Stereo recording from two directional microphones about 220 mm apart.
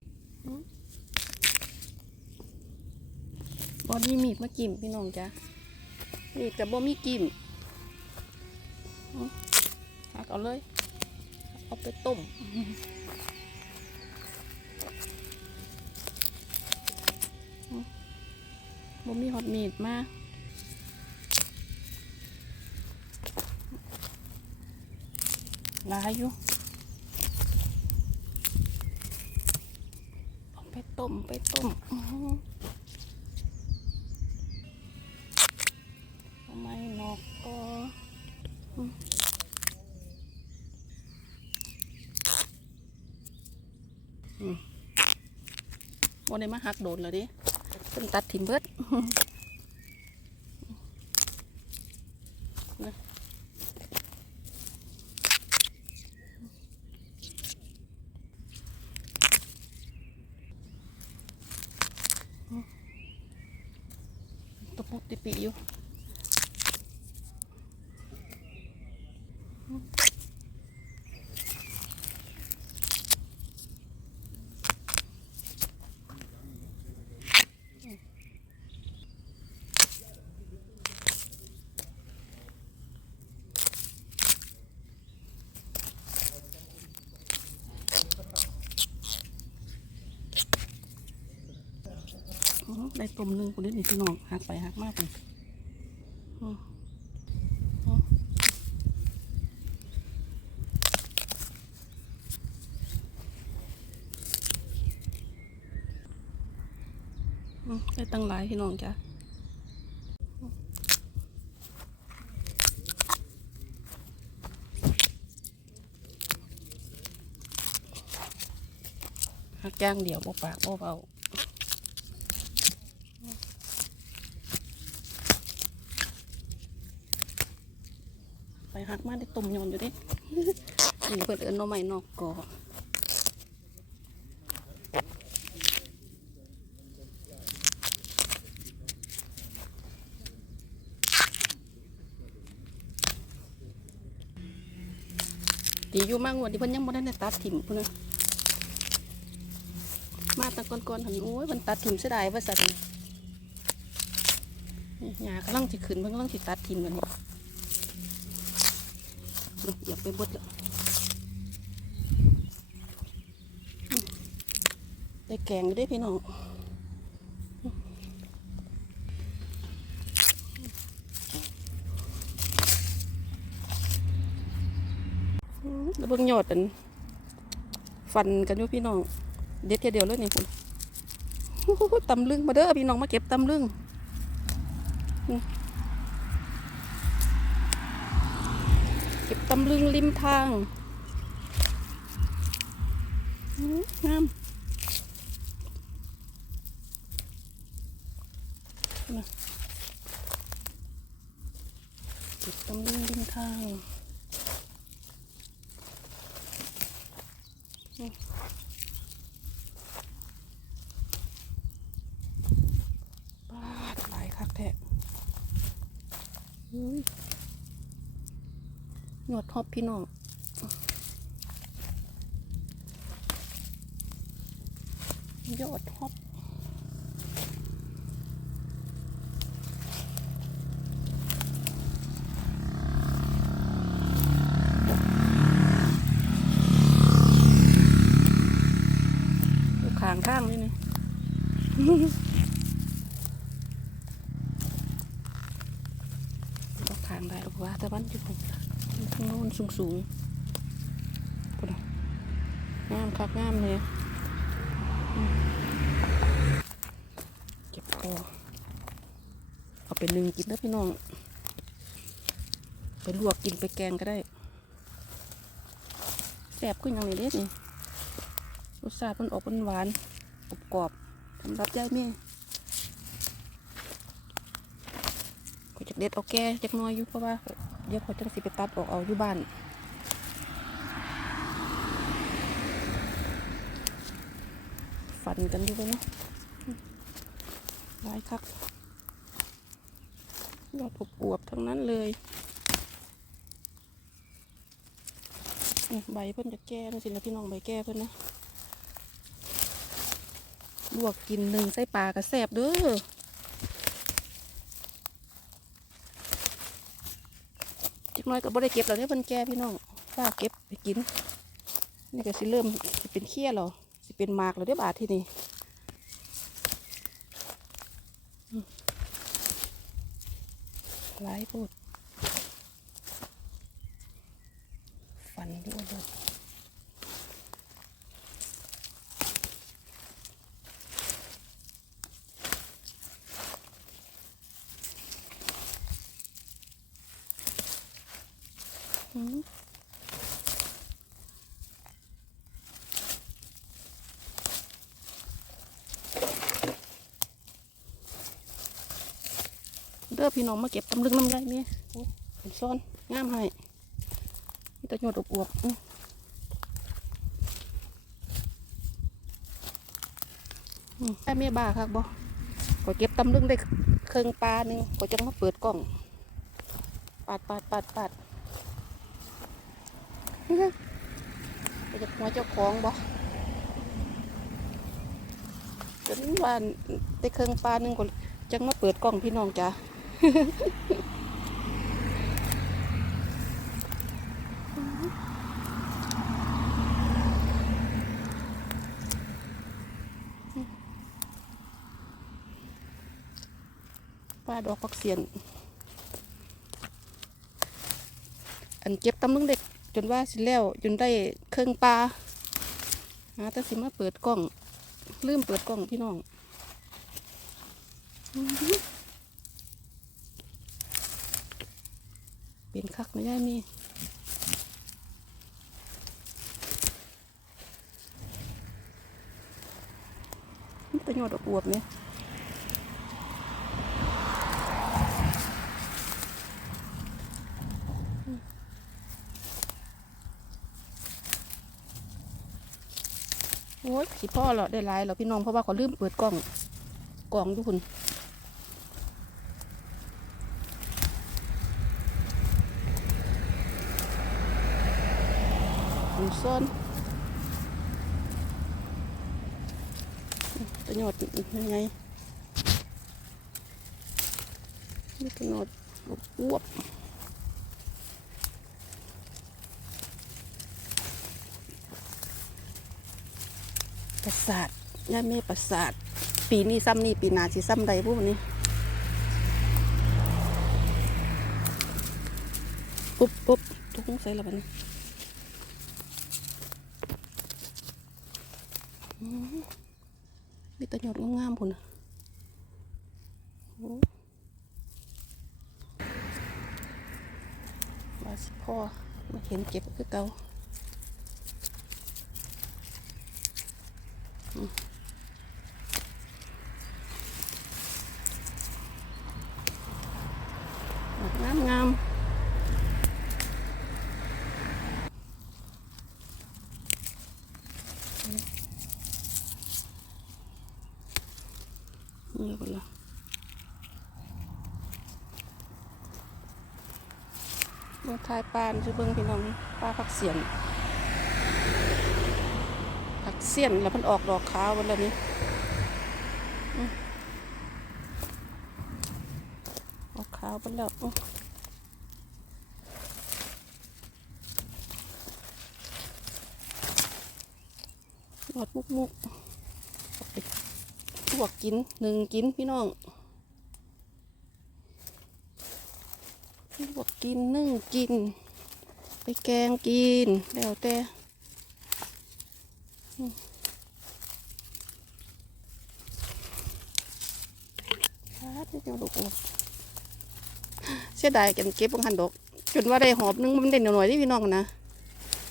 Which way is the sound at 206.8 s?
45° left (ahead or behind).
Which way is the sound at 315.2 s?
25° left (ahead or behind).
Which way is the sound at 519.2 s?
10° left (ahead or behind).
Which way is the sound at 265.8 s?
20° left (ahead or behind).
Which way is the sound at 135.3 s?
Centre (ahead or behind).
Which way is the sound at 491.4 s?
20° left (ahead or behind).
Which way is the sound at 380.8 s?
25° left (ahead or behind).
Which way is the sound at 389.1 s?
50° left (ahead or behind).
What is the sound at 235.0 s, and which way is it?
Vehicle, centre (ahead or behind).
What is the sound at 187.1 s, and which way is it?
Vehicle, centre (ahead or behind).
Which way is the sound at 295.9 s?
Centre (ahead or behind).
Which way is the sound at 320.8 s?
20° left (ahead or behind).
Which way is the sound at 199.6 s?
5° left (ahead or behind).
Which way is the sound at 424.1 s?
20° right (ahead or behind).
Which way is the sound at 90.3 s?
15° right (ahead or behind).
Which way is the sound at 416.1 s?
5° left (ahead or behind).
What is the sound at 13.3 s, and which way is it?
Clip-clop, 35° right (ahead or behind).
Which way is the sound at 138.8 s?
45° left (ahead or behind).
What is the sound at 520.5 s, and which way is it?
Vehicle, 20° left (ahead or behind).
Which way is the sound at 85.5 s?
35° left (ahead or behind).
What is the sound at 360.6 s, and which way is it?
Speech, 5° right (ahead or behind).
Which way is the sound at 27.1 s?
35° left (ahead or behind).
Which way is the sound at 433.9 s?
5° right (ahead or behind).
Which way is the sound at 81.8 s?
50° left (ahead or behind).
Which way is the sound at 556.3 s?
Centre (ahead or behind).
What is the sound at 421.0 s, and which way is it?
Speech, 10° right (ahead or behind).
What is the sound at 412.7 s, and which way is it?
Speech, centre (ahead or behind).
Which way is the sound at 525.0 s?
45° left (ahead or behind).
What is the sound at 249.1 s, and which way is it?
Zipper, 5° left (ahead or behind).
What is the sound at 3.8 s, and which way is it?
Speech, 5° right (ahead or behind).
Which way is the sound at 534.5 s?
10° left (ahead or behind).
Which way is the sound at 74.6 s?
5° right (ahead or behind).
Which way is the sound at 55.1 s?
Centre (ahead or behind).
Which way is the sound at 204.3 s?
25° left (ahead or behind).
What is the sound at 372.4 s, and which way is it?
Vehicle, 50° left (ahead or behind).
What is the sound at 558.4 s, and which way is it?
Speech, 10° left (ahead or behind).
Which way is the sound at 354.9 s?
5° right (ahead or behind).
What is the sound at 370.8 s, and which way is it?
Vehicle, 50° left (ahead or behind).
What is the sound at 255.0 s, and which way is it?
Vehicle, 30° left (ahead or behind).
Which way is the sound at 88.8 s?
25° left (ahead or behind).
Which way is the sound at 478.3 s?
25° left (ahead or behind).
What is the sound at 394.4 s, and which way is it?
Speech, centre (ahead or behind).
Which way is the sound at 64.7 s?
5° right (ahead or behind).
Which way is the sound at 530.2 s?
10° right (ahead or behind).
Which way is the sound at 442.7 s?
50° right (ahead or behind).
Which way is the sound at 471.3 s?
45° right (ahead or behind).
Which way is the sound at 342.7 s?
20° left (ahead or behind).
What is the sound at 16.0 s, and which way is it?
Tearing, 5° right (ahead or behind).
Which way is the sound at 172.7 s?
45° left (ahead or behind).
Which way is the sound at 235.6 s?
10° left (ahead or behind).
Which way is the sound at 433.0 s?
20° left (ahead or behind).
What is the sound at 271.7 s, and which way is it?
Speech, 15° right (ahead or behind).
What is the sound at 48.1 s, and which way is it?
Speech, 5° right (ahead or behind).